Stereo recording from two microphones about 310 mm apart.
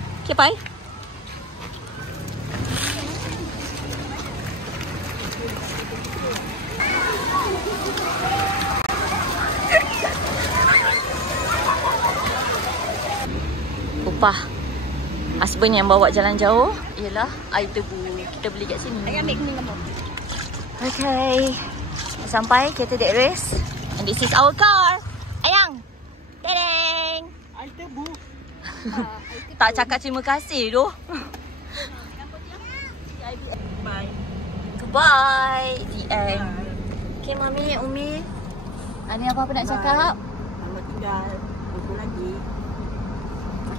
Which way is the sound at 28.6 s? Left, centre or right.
Centre.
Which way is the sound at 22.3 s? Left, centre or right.
Centre.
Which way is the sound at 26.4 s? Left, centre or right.
Centre.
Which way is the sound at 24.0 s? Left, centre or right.
Centre.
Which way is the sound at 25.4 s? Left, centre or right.
Centre.